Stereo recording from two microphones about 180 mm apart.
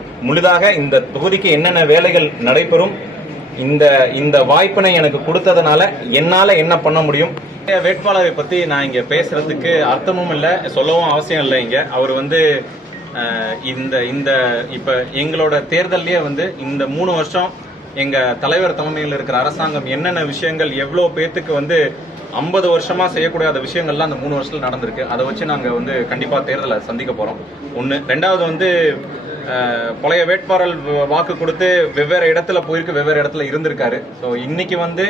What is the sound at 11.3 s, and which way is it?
Speech, centre (ahead or behind).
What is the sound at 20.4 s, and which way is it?
A man's voice, centre (ahead or behind).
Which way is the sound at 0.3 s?
20° right (ahead or behind).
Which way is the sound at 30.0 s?
Centre (ahead or behind).